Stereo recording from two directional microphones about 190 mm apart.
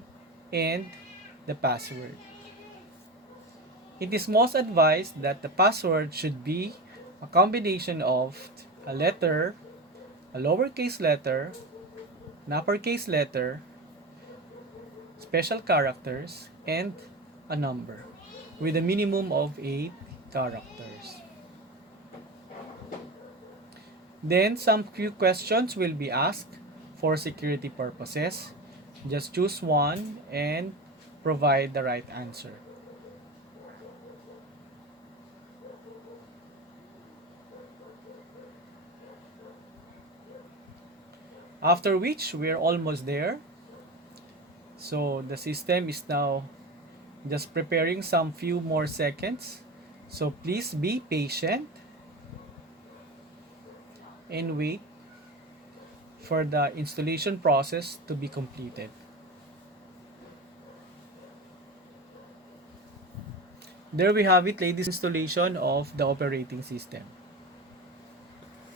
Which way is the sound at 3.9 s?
55° right (ahead or behind).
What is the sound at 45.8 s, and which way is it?
Speech, 55° right (ahead or behind).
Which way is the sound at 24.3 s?
55° right (ahead or behind).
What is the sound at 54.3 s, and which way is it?
Speech, 55° right (ahead or behind).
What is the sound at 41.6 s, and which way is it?
Speech, 55° right (ahead or behind).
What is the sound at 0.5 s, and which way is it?
Speech, 55° right (ahead or behind).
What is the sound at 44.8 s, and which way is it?
Speech, 55° right (ahead or behind).